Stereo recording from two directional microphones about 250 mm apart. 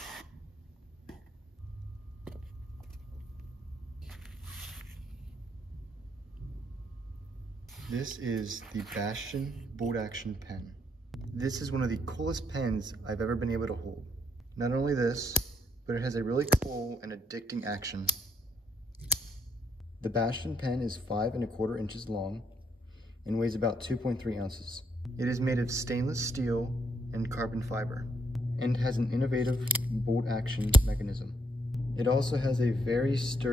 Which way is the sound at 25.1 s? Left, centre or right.
Centre.